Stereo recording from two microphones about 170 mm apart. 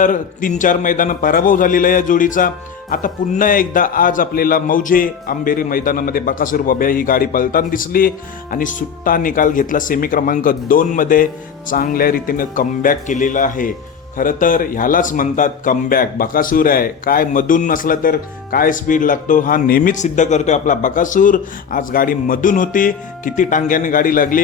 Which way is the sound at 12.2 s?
55° left (ahead or behind).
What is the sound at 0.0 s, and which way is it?
A man's voice, 50° left (ahead or behind).